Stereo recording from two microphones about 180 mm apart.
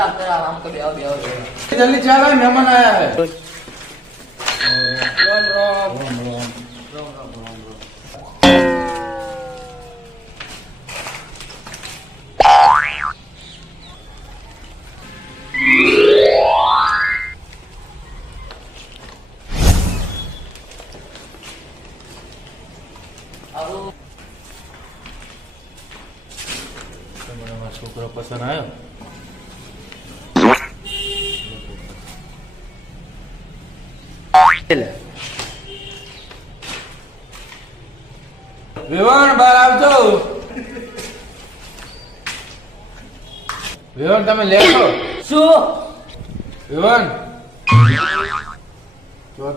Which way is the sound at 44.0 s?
30° right (ahead or behind).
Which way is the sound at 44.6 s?
Centre (ahead or behind).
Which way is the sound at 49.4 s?
15° right (ahead or behind).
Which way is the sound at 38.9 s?
30° right (ahead or behind).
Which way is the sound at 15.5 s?
Centre (ahead or behind).